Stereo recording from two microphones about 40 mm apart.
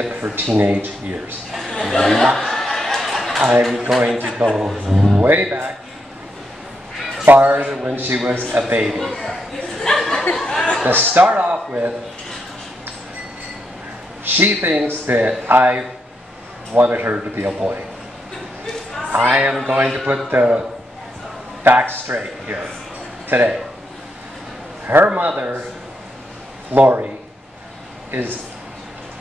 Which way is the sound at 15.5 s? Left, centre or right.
Right.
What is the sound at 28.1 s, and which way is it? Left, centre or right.
Speech, right.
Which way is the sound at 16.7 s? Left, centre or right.
Right.